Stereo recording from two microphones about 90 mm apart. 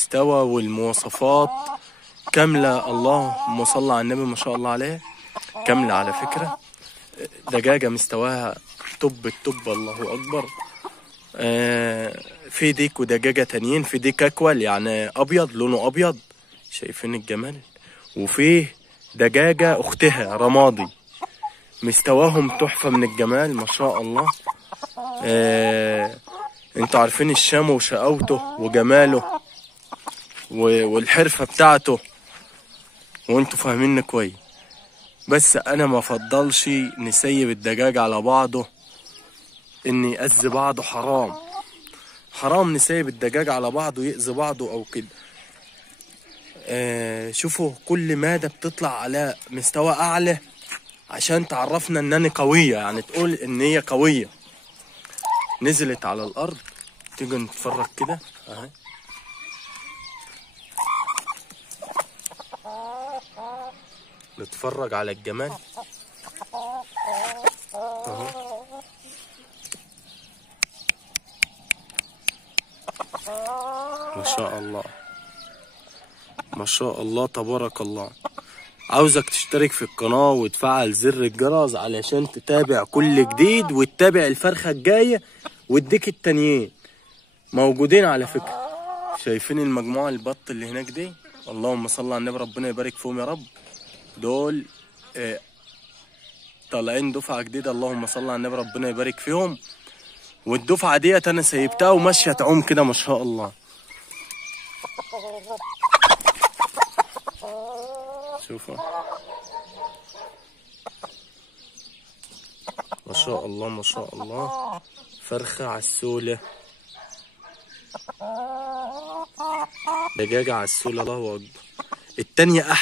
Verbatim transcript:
المستوى والمواصفات كاملة. اللهم صل على النبي ما شاء الله عليه، كاملة على فكرة. دجاجة مستواها توب التوب، الله أكبر. آه في ديك ودجاجة تانيين، في ديك أكول يعني أبيض، لونه أبيض، شايفين الجمال. وفيه دجاجة أختها رمادي، مستواهم تحفة من الجمال ما شاء الله. آه انتوا عارفين الشام وشقاوته وجماله والحرفة بتاعته، وانتوا فاهميني كويس. بس انا ما افضلش نسيب الدجاج على بعضه، ان يأذي بعضه حرام، حرام نسيب الدجاج على بعضه يأذي بعضه او كده. آه شوفوا كل مادة بتطلع على مستوى اعلى عشان تعرفنا ان انا قوية، يعني تقول ان هي قوية. نزلت على الارض، تيجي نتفرج كده اهي. نتفرج على الجمال اهو. ما شاء الله ما شاء الله تبارك الله. عاوزك تشترك في القناة وتفعل زر الجرس علشان تتابع كل جديد، وتتابع الفرخة الجاية والديك التانيين موجودين على فكرة. شايفين المجموعة البط اللي هناك دي؟ اللهم صل على النبي، ربنا يبارك فيهم يا رب. دول آه طالعين دفعة جديدة، اللهم صل على النبي، ربنا يبارك فيهم. والدفعة ديت انا سيبتها وماشية تعوم كده ما شاء الله. شوفوا ما شاء الله ما شاء الله، فرخة عسولة، دجاجة عسولة، الله أكبر. التانية أحلى.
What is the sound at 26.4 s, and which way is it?
Speech, 5° right (ahead or behind).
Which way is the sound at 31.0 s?
5° right (ahead or behind).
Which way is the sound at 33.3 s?
5° left (ahead or behind).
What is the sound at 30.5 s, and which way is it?
Speech, 15° right (ahead or behind).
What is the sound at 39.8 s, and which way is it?
Speech, 15° right (ahead or behind).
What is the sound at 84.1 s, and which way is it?
Speech, 20° left (ahead or behind).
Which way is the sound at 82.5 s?
40° right (ahead or behind).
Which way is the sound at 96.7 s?
10° right (ahead or behind).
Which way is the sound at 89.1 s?
15° left (ahead or behind).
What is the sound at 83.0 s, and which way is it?
Speech, 20° right (ahead or behind).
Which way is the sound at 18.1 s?
15° right (ahead or behind).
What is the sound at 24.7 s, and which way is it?
Chicken, 10° right (ahead or behind).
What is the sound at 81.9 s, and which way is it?
Speech, 90° right.